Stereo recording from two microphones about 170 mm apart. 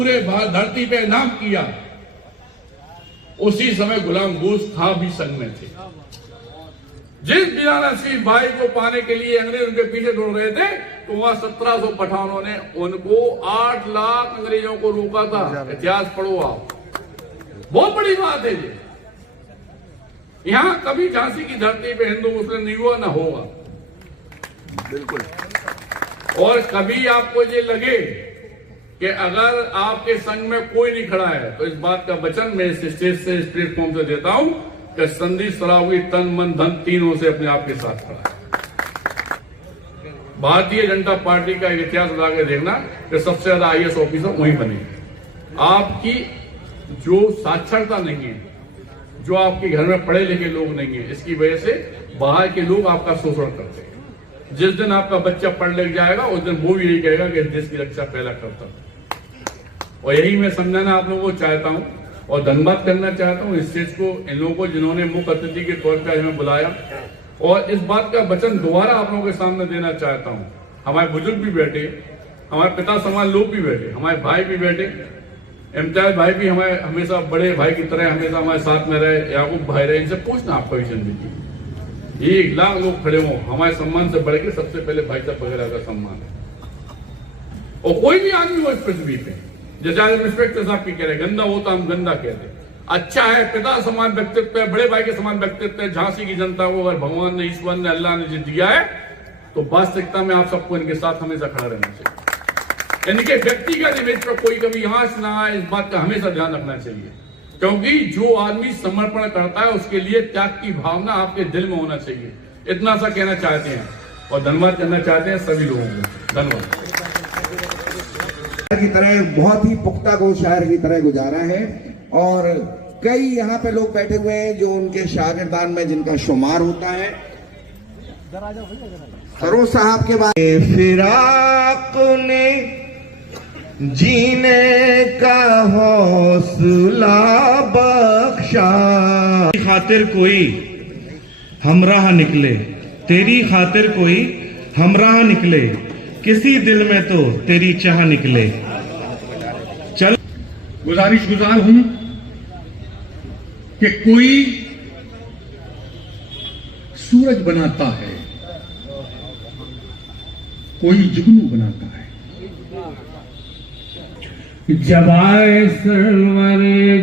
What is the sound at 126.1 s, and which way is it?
A man's voice, 45° right (ahead or behind).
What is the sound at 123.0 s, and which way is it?
A man's voice, 90° right.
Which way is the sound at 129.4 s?
25° right (ahead or behind).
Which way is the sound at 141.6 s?
60° right (ahead or behind).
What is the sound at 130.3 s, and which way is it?
Music, 75° right (ahead or behind).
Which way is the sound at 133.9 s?
80° right.